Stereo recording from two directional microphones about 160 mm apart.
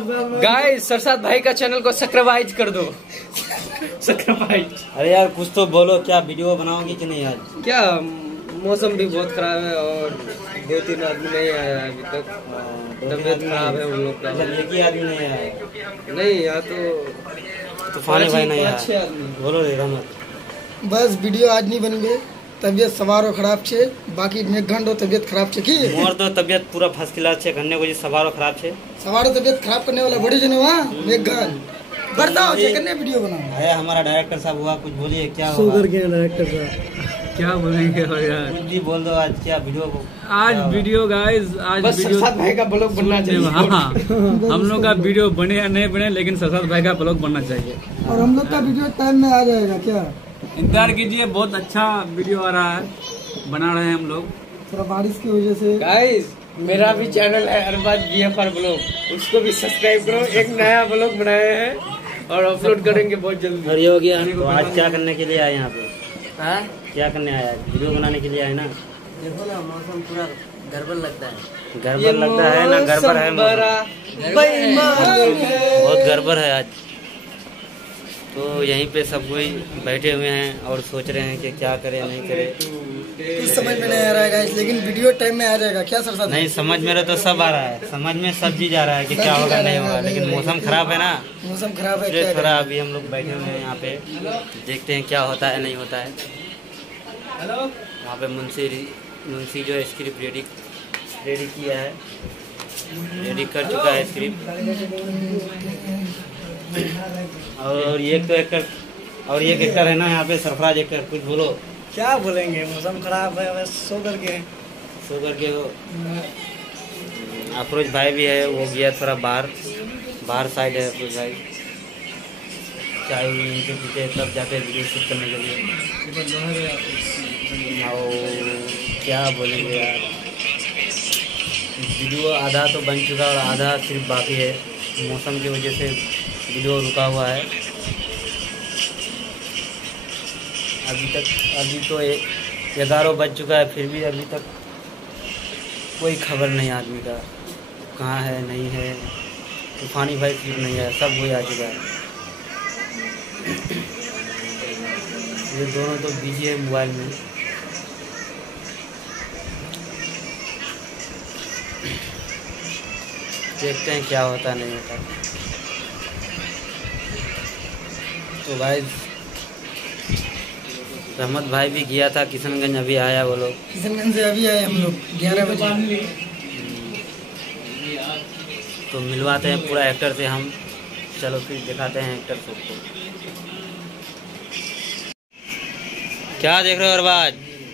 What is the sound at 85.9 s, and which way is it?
A man's voice, centre (ahead or behind).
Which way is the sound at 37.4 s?
Centre (ahead or behind).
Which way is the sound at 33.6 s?
30° right (ahead or behind).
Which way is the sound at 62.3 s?
5° right (ahead or behind).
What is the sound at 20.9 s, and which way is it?
A man's voice, 10° left (ahead or behind).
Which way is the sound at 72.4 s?
15° right (ahead or behind).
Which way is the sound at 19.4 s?
25° right (ahead or behind).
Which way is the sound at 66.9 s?
35° right (ahead or behind).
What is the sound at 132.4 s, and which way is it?
A man's voice, 5° right (ahead or behind).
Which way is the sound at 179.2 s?
10° left (ahead or behind).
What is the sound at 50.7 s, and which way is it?
A man's voice, 35° left (ahead or behind).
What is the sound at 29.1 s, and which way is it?
A man's voice, 45° left (ahead or behind).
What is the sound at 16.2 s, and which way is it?
A man's voice, centre (ahead or behind).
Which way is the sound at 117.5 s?
10° left (ahead or behind).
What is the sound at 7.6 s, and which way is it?
Speech, 5° left (ahead or behind).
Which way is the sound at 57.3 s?
15° left (ahead or behind).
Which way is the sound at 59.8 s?
5° left (ahead or behind).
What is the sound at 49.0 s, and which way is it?
Speech, 20° right (ahead or behind).